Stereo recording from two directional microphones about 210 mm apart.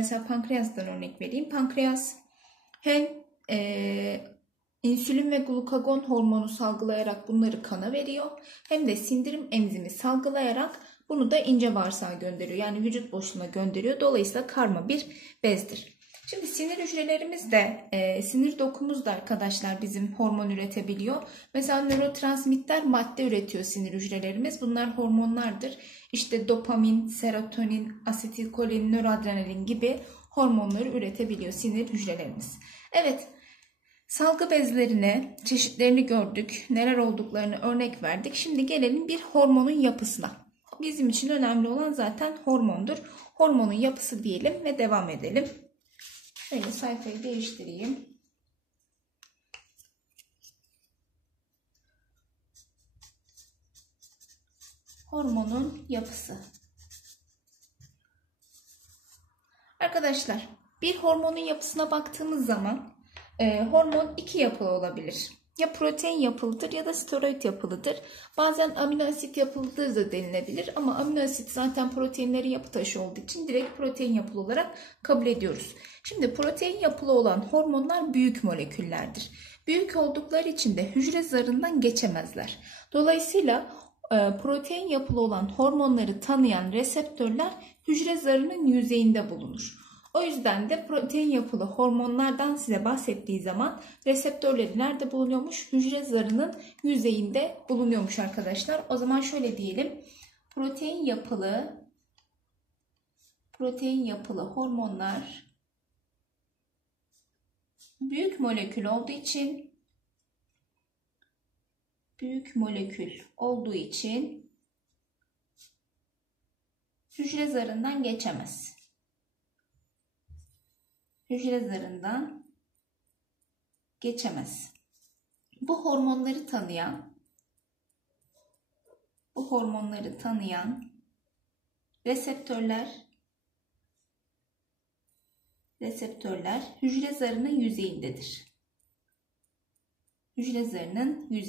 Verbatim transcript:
Mesela pankreastan örnek vereyim. Pankreas hem e, insülin ve glukagon hormonu salgılayarak bunları kana veriyor, hem de sindirim enzimi salgılayarak bunu da ince bağırsağa gönderiyor. Yani vücut boşluğuna gönderiyor. Dolayısıyla karma bir bezdir. Şimdi sinir hücrelerimiz de, e, sinir dokumuz da arkadaşlar bizim hormon üretebiliyor. Mesela nörotransmitter madde üretiyor sinir hücrelerimiz. Bunlar hormonlardır. İşte dopamin, serotonin, asetilkolin, nöroadrenalin gibi hormonları üretebiliyor sinir hücrelerimiz. Evet, salgı bezlerini, çeşitlerini gördük. Neler olduklarını örnek verdik. Şimdi gelelim bir hormonun yapısına. Bizim için önemli olan zaten hormondur. Hormonun yapısı diyelim ve devam edelim. Şöyle sayfayı değiştireyim. Hormonun yapısı. Arkadaşlar, bir hormonun yapısına baktığımız zaman e, hormon iki yapılı olabilir. Ya protein yapılıdır ya da steroid yapılıdır. Bazen amino asit yapılıdır da denilebilir. Ama amino asit zaten proteinlerin yapı taşı olduğu için direkt protein yapılı olarak kabul ediyoruz. Şimdi protein yapılı olan hormonlar büyük moleküllerdir. Büyük oldukları için de hücre zarından geçemezler. Dolayısıyla e, protein yapılı olan hormonları tanıyan reseptörler hücre zarının yüzeyinde bulunur. O yüzden de protein yapılı hormonlardan size bahsettiği zaman reseptörleri nerede bulunuyormuş? Hücre zarının yüzeyinde bulunuyormuş arkadaşlar. O zaman şöyle diyelim. Protein yapılı protein yapılı hormonlar büyük molekül olduğu için büyük molekül olduğu için hücre zarından geçemez. Hücre zarından geçemez. Bu hormonları tanıyan, bu hormonları tanıyan reseptörler, reseptörler hücre zarının yüzeyindedir. Hücre zarının yüzeyindedir.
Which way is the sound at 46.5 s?
45° right (ahead or behind).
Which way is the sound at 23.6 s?
40° right (ahead or behind).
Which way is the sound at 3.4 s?
40° right (ahead or behind).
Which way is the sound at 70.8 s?
40° right (ahead or behind).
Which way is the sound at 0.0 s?
40° right (ahead or behind).